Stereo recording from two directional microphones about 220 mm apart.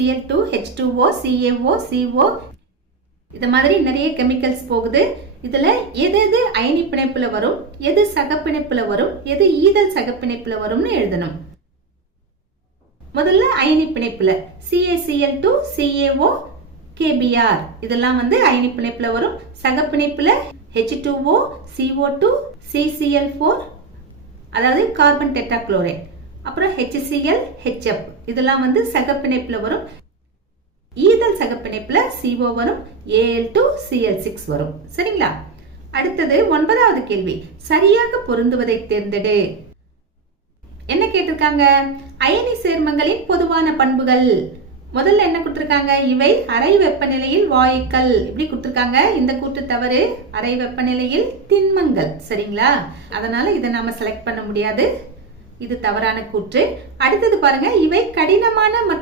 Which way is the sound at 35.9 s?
50° right (ahead or behind).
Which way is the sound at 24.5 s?
50° right (ahead or behind).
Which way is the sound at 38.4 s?
50° right (ahead or behind).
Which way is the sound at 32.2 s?
50° right (ahead or behind).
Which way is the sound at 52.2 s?
50° right (ahead or behind).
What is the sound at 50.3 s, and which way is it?
A woman's voice, 50° right (ahead or behind).